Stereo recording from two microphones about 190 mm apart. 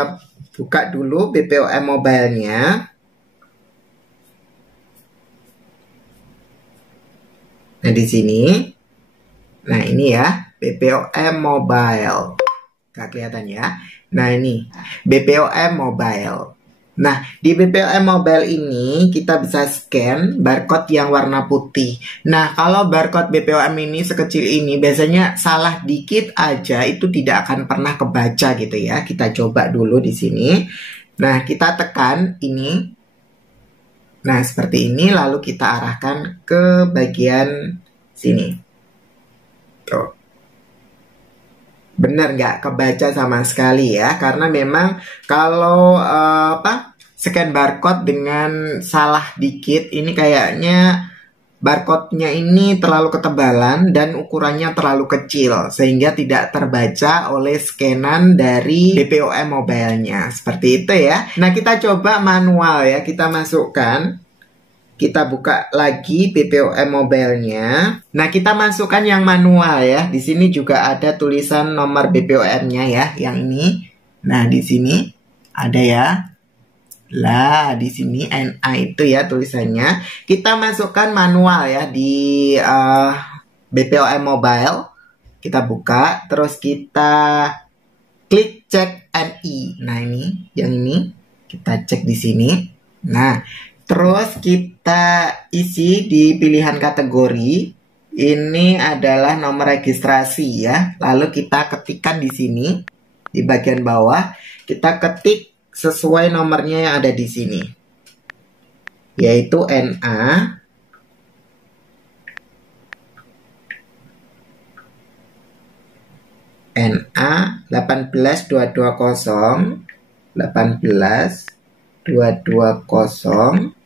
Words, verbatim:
Buka dulu B P O M Mobile-nya. Nah, di sini. Nah, ini ya, B P O M Mobile. Gak kelihatan ya. Nah, ini B P O M Mobile. Nah, di B P O M Mobile ini kita bisa scan barcode yang warna putih. Nah, kalau barcode B P O M ini sekecil ini, biasanya salah dikit aja itu tidak akan pernah kebaca gitu ya. Kita coba dulu di sini. Nah, kita tekan ini. Nah, seperti ini, lalu kita arahkan ke bagian sini. Tuh. Benar nggak kebaca sama sekali ya, karena memang kalau uh, apa scan barcode dengan salah dikit ini kayaknya barcode-nya ini terlalu ketebalan dan ukurannya terlalu kecil sehingga tidak terbaca oleh scanan dari B P O M Mobile-nya. Seperti itu ya. Nah, kita coba manual ya, kita masukkan. Kita buka lagi B P O M Mobile-nya. Nah, kita masukkan yang manual ya. Di sini juga ada tulisan nomor B P O M-nya ya, yang ini. Nah, di sini ada ya. Lah, di sini N A itu ya tulisannya. Kita masukkan manual ya di uh, B P O M Mobile. Kita buka, terus kita klik cek N I. Nah, ini yang ini kita cek di sini. Nah, terus kita isi di pilihan kategori. Ini adalah nomor registrasi ya. Lalu kita ketikkan di sini di bagian bawah. Kita ketik sesuai nomornya yang ada di sini. Yaitu N A N A delapan belas dua dua nol delapan belas dua dua nol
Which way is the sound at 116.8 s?
Centre (ahead or behind).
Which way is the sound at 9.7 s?
5° left (ahead or behind).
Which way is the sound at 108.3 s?
Centre (ahead or behind).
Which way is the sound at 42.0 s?
5° left (ahead or behind).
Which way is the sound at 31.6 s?
5° left (ahead or behind).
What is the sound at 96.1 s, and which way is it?
Speech, 40° right (ahead or behind).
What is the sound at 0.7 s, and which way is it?
Speech, centre (ahead or behind).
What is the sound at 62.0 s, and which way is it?
Speech, 5° left (ahead or behind).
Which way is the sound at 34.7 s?
5° left (ahead or behind).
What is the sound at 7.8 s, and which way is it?
Speech, 5° left (ahead or behind).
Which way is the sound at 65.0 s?
Centre (ahead or behind).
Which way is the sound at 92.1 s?
10° left (ahead or behind).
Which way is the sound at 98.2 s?
Centre (ahead or behind).